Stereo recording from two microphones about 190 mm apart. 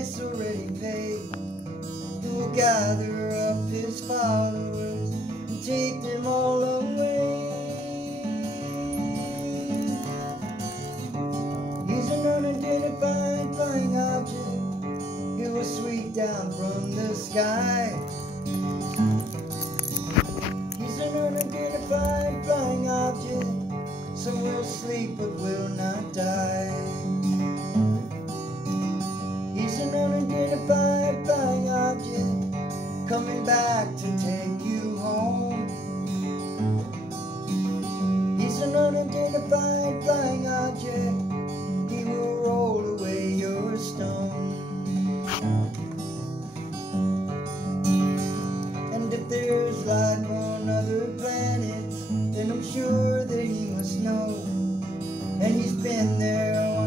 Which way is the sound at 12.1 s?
30° right (ahead or behind).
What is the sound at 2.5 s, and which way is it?
Music, 30° right (ahead or behind).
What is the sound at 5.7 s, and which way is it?
Music, 25° right (ahead or behind).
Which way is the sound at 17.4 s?
30° right (ahead or behind).